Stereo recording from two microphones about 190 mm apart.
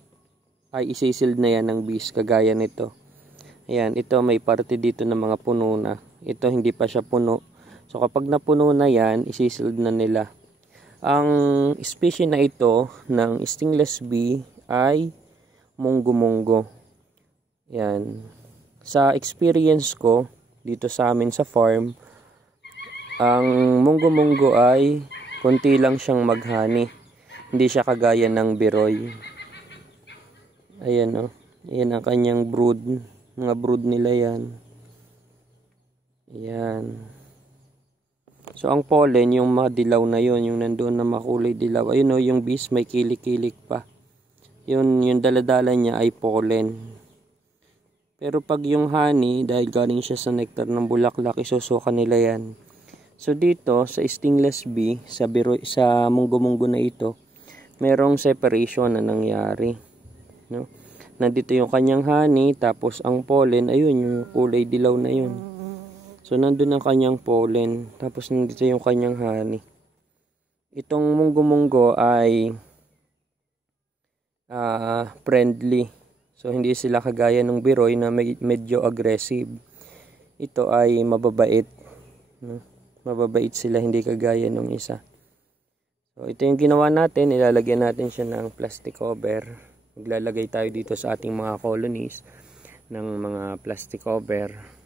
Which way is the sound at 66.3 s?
30° right (ahead or behind).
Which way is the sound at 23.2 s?
10° right (ahead or behind).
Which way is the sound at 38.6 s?
Centre (ahead or behind).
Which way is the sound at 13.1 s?
10° right (ahead or behind).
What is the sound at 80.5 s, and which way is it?
Speech, 15° right (ahead or behind).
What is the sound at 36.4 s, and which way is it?
Speech, 10° right (ahead or behind).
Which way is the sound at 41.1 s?
20° right (ahead or behind).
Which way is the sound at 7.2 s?
15° right (ahead or behind).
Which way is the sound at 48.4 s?
25° right (ahead or behind).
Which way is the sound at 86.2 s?
Centre (ahead or behind).